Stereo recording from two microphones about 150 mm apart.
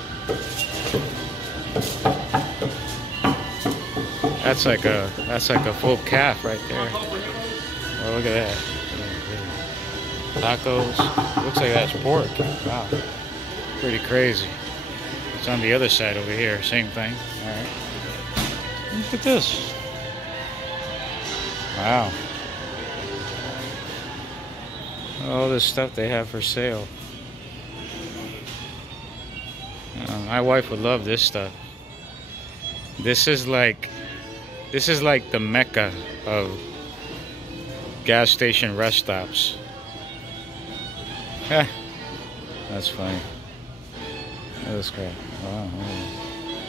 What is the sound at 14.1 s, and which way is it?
Speech, 5° left (ahead or behind).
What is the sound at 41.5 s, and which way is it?
Speech, 10° left (ahead or behind).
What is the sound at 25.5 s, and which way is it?
Speech, 15° left (ahead or behind).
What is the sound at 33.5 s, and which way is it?
Speech, 5° left (ahead or behind).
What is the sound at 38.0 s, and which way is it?
Speech, 5° left (ahead or behind).